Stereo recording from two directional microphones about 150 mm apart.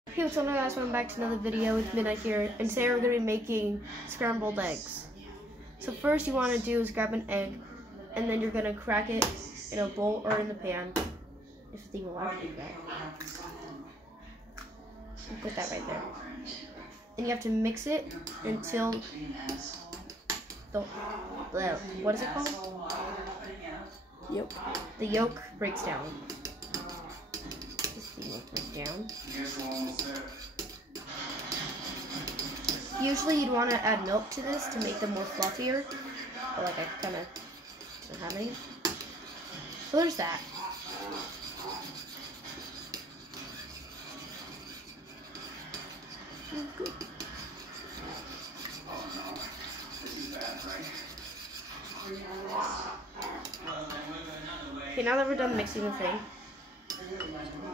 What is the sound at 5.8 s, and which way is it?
A woman's voice, 10° right (ahead or behind).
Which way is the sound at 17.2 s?
20° right (ahead or behind).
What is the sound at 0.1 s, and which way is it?
A woman's voice, 15° right (ahead or behind).